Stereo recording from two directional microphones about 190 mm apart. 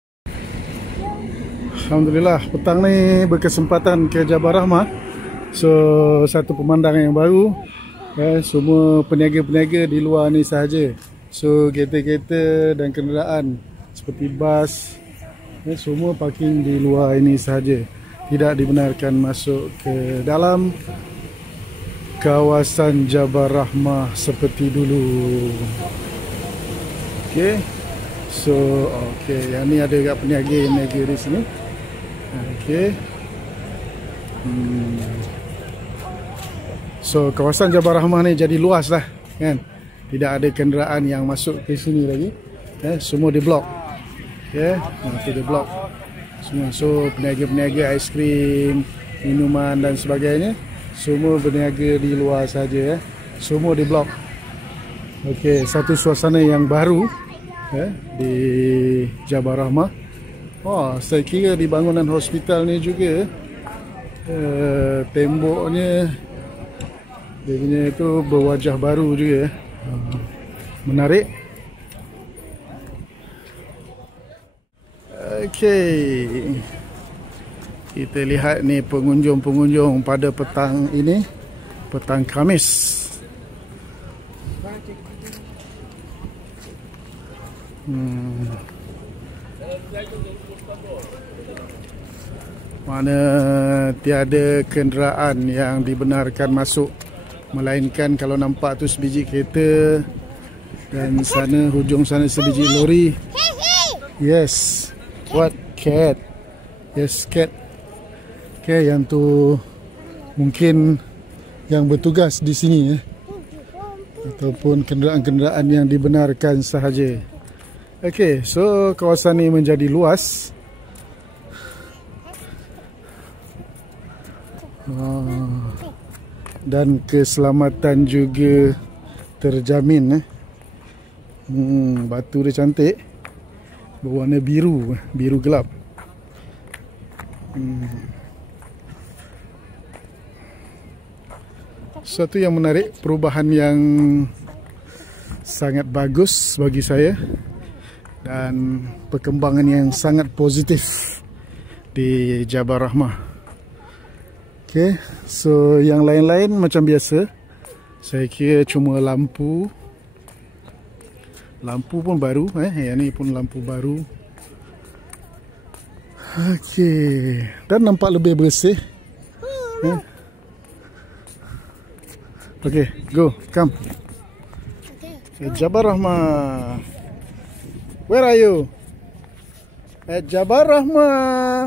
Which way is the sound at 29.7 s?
Centre (ahead or behind).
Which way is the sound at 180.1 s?
10° left (ahead or behind).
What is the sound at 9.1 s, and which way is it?
Speech, 5° right (ahead or behind).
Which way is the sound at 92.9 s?
5° right (ahead or behind).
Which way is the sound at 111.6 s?
30° right (ahead or behind).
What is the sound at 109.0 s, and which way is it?
Speech, 25° right (ahead or behind).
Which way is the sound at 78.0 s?
Centre (ahead or behind).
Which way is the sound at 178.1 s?
5° left (ahead or behind).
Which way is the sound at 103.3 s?
25° right (ahead or behind).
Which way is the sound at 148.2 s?
5° right (ahead or behind).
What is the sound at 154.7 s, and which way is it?
Speech, 20° right (ahead or behind).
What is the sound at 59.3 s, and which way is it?
Speech, 5° right (ahead or behind).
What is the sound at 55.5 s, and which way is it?
Speech, 10° right (ahead or behind).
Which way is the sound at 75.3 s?
Centre (ahead or behind).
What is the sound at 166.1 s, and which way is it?
Speech, 20° right (ahead or behind).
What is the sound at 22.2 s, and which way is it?
Speech, centre (ahead or behind).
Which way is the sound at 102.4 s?
15° right (ahead or behind).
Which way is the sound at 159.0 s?
Centre (ahead or behind).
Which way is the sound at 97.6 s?
5° right (ahead or behind).